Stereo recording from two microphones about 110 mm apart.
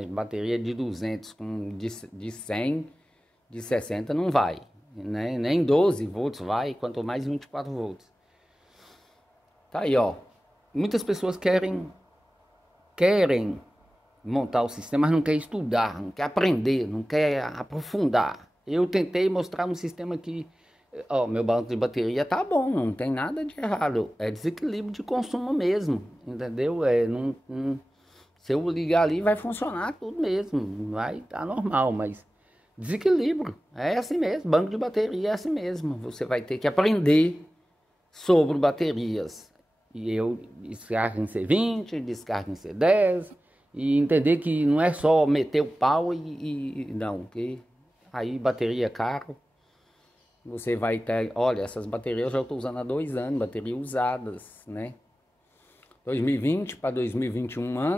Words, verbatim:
Bateria de duzentos com de, de cem, de sessenta não vai, né? Nem doze volts vai, quanto mais vinte e quatro volts. Tá aí, ó. Muitas pessoas querem, querem montar o sistema, mas não quer estudar, não quer aprender, não quer aprofundar. Eu tentei mostrar um sistema que, ó, meu banco de bateria tá bom, não tem nada de errado. É desequilíbrio de consumo mesmo, entendeu? É, não, não, se eu ligar ali vai funcionar tudo mesmo, vai tá normal, mas desequilíbrio é assim mesmo, banco de bateria é assim mesmo. Você vai ter que aprender sobre baterias. E eu descargo em C vinte, descargo em C dez, e entender que não é só meter o pau e, e não, que aí bateria é caro. Você vai ter, olha, essas baterias eu já estou usando há dois anos, baterias usadas, né? dois mil e vinte para dois mil e vinte e um anos.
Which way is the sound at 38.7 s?
Centre (ahead or behind).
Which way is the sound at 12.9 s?
5° right (ahead or behind).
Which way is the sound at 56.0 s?
20° left (ahead or behind).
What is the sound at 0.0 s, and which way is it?
Speech, 5° right (ahead or behind).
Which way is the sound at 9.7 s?
5° left (ahead or behind).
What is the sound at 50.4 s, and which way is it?
Speech, 20° left (ahead or behind).